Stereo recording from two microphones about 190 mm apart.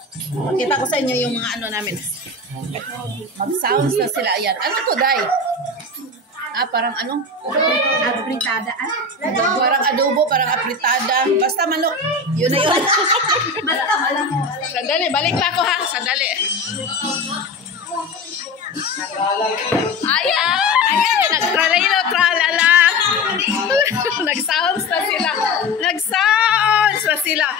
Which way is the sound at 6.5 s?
55° right (ahead or behind).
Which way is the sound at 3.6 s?
50° right (ahead or behind).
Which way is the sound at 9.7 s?
50° right (ahead or behind).